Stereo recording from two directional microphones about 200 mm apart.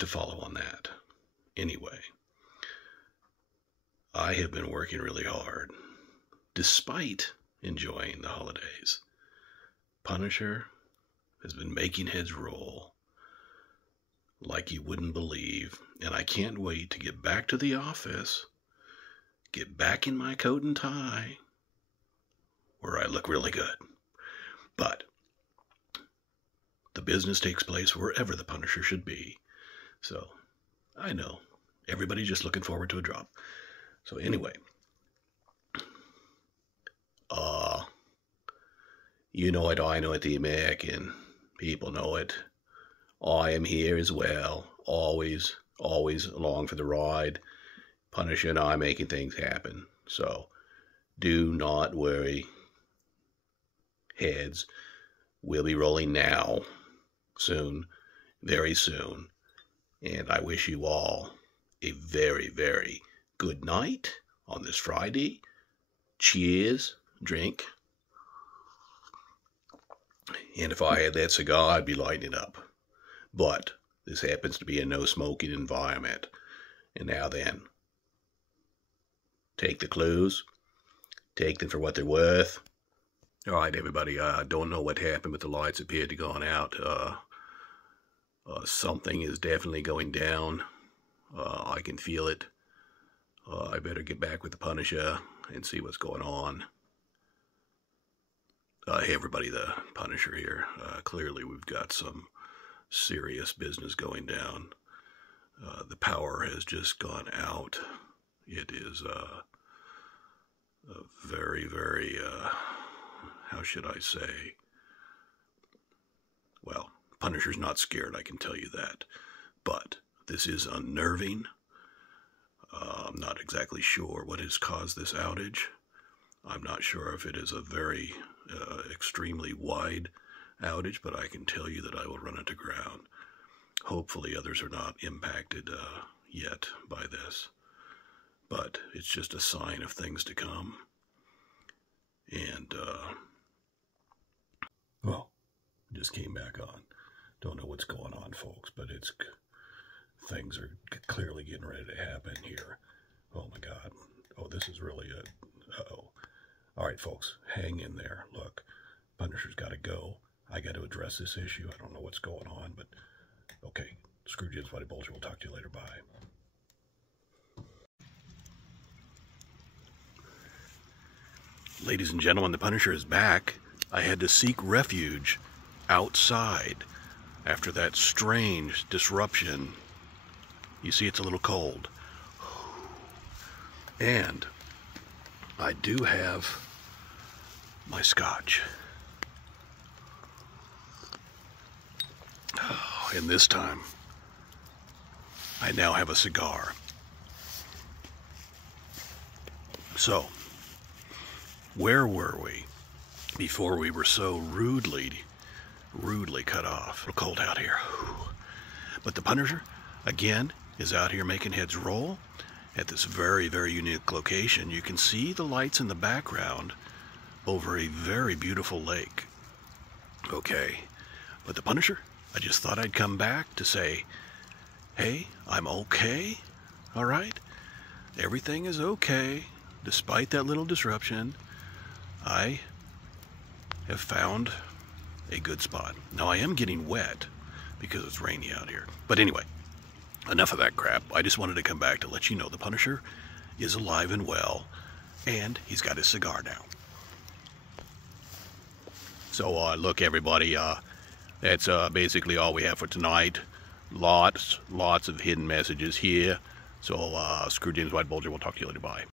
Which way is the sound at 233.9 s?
10° right (ahead or behind).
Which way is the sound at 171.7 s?
10° right (ahead or behind).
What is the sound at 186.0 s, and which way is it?
Speech, 20° right (ahead or behind).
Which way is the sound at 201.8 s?
5° right (ahead or behind).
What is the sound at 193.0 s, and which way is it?
Speech, 15° right (ahead or behind).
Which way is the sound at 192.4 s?
25° right (ahead or behind).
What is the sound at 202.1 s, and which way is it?
Speech, 5° left (ahead or behind).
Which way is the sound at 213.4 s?
10° right (ahead or behind).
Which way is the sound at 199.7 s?
15° right (ahead or behind).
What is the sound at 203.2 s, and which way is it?
Speech, 10° right (ahead or behind).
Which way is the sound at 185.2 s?
20° right (ahead or behind).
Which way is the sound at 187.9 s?
10° right (ahead or behind).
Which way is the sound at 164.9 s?
5° right (ahead or behind).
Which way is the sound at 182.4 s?
5° right (ahead or behind).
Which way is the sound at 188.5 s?
5° right (ahead or behind).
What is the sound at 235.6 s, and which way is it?
Speech, 10° right (ahead or behind).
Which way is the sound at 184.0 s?
15° right (ahead or behind).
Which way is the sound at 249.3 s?
10° right (ahead or behind).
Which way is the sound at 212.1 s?
10° right (ahead or behind).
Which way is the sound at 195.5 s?
10° right (ahead or behind).